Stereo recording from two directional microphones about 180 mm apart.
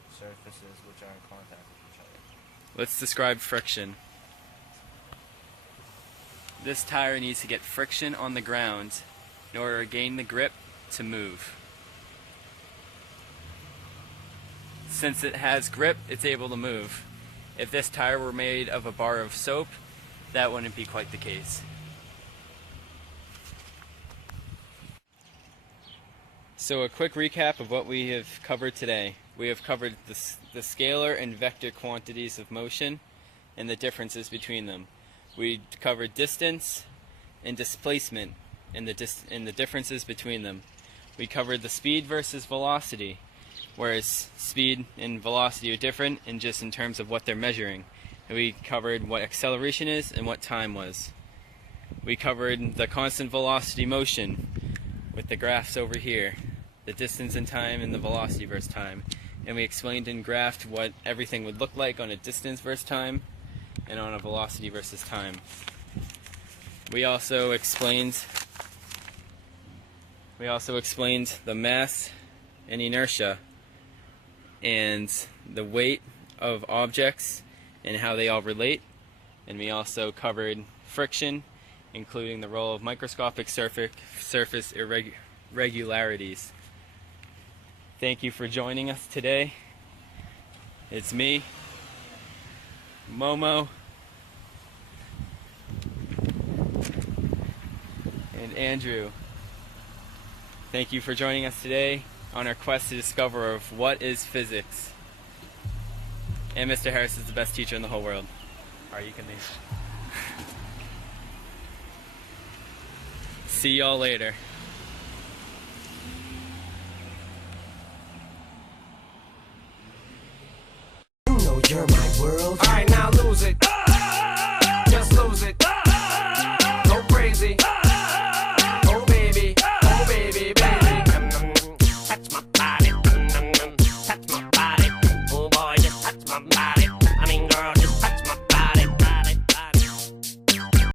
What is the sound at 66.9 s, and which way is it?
Speech, 15° right (ahead or behind).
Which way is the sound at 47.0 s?
Centre (ahead or behind).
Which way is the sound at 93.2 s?
20° right (ahead or behind).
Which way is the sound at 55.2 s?
15° right (ahead or behind).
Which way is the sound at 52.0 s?
Centre (ahead or behind).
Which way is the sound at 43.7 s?
Centre (ahead or behind).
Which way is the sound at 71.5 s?
15° right (ahead or behind).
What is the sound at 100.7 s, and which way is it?
Speech, 10° right (ahead or behind).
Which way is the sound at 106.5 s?
10° right (ahead or behind).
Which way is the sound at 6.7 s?
15° right (ahead or behind).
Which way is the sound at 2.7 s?
5° right (ahead or behind).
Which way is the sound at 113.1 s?
5° right (ahead or behind).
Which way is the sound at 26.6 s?
10° right (ahead or behind).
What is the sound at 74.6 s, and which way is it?
Speech, centre (ahead or behind).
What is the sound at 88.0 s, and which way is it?
Speech, 10° left (ahead or behind).